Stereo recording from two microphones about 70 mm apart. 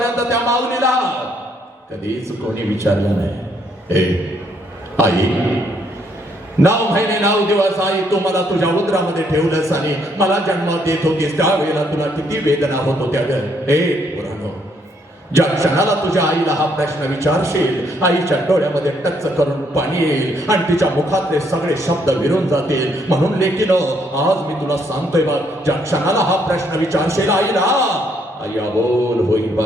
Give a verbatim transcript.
त्या माऊलीला कधीच कोणी विचारलं नाही, ए आई, नऊ महिने नऊ दिवस आई तू मला तुझ्या उदरामध्ये ठेवलंस आणि मला जन्म देत होतीस, त्यावेळेला तुला किती वेदना होत होत्या ग. ए पुराणो, ज्या क्षणाला तुझ्या आईला हा प्रश्न विचारशील, आईच्या डोळ्यामध्ये टच करून पाणी येईल आणि तिच्या मुखातले सगळे शब्द विरून जातील. म्हणून लेकीनो, आज मी तुला सांगतोय बघ, ज्या क्षणाला हा प्रश्न विचारशील आईला, आई अबोल होईल.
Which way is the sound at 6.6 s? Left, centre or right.
Right.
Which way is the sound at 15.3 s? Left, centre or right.
Right.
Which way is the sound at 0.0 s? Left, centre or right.
Right.